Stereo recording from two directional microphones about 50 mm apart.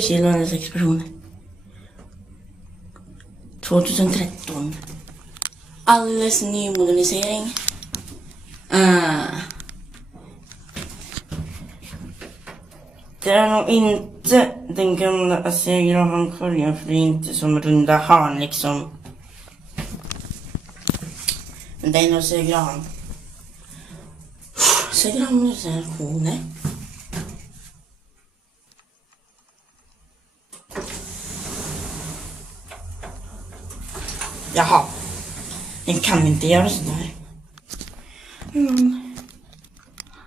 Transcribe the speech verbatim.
Kilo eller sex personer. tjugohundratretton. Alldeles ny modernisering. Uh. Det är nog inte den gamla Assegra-handkorgen, för det är inte som runda hörn liksom. Men det är nog Assegra-hörn. Assegra-modifikationer. Jaha. Den kan inte göra sådär. Mm.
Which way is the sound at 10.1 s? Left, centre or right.
Centre.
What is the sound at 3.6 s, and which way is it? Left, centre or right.
Speech, centre.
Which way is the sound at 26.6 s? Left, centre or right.
Centre.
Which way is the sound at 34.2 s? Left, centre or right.
Centre.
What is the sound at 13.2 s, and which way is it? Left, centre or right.
Speech, centre.